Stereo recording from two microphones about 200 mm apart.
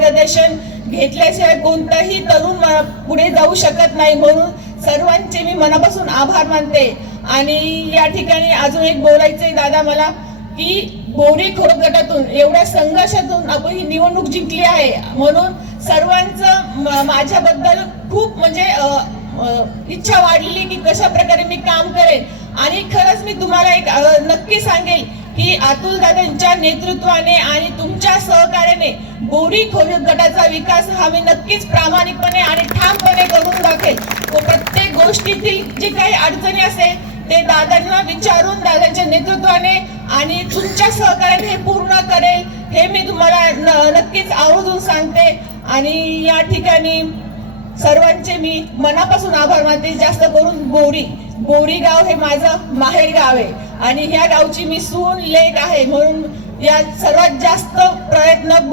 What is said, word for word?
मार्गदर्शन घेतल्याशिवाय कोणताही तरुण पुढे जाऊ शकत नाही। म्हणून सर्वांचे मी मनापासून आभार मानते। आणि या ठिकाणी अजून एक बोलायचंय दादा मला की बोरी खोड गटातून एवढ्या संघर्षातून आपण ही निवडणूक जिंकली आहे। म्हणून सर्वांचं माझ्याबद्दल खूप म्हणजे इच्छा वाढलेली की कशा प्रकारे मी काम करेन। आणि खरंच मी तुम्हाला एक नक्की सांगेल की अतुल दादांच्या नेतृत्वाने आणि तुमच्या सहकार्याने बोरी खोड गटाचा विकास हा मी नक्कीच प्रामाणिकपणे आणि ठामपणे करून दाखवेल। प्रत्येक गोष्टीतील जे काही अडचणी असेल ते दादांना विचारून दादांच्या नेतृत्वाने आणि तुमच्या सहकार्याने हे पूर्ण करेल हे मी तुम्हाला नक्कीच आवर्जून सांगते। आणि या ठिकाणी सर्वांचे मी मनापासून आभार मानते। जास्त करून बोरी बोरी गाव हे माझं माहेर गाव आहे आणि ह्या गावची मी सून लेक आहे। म्हणून या सर्वात जास्त प्रयत्न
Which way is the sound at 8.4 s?
35° right (ahead or behind).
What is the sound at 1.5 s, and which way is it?
A woman's voice, 35° right (ahead or behind).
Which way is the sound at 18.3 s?
35° right (ahead or behind).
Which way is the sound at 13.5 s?
35° right (ahead or behind).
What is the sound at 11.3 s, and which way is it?
A woman's voice, 35° right (ahead or behind).